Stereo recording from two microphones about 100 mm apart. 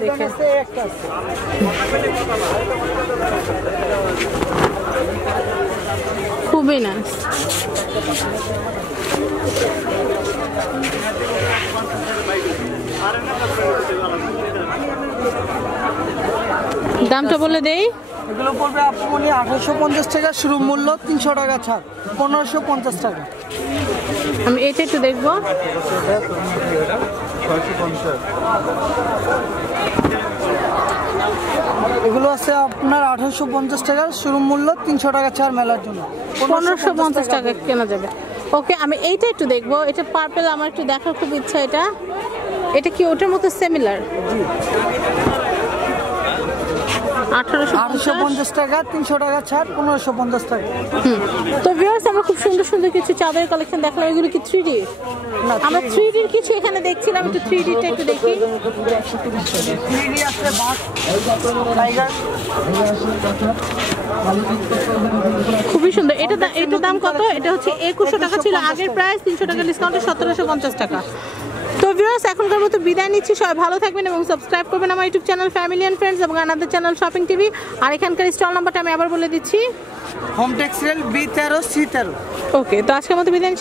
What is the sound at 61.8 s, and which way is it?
Speech, 25° right (ahead or behind).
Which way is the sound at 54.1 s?
40° right (ahead or behind).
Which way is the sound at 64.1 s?
30° right (ahead or behind).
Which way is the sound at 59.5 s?
Centre (ahead or behind).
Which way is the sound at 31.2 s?
35° right (ahead or behind).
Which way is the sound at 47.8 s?
45° right (ahead or behind).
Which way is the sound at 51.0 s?
5° right (ahead or behind).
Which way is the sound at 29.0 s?
30° right (ahead or behind).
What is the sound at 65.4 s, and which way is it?
Speech, 5° right (ahead or behind).